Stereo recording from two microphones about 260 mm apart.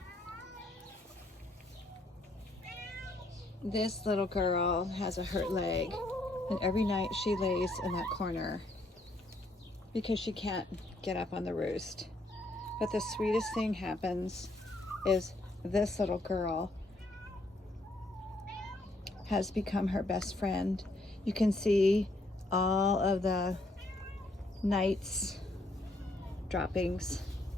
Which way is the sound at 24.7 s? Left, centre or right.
Centre.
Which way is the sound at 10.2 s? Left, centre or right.
Centre.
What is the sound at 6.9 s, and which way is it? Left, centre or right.
Speech, left.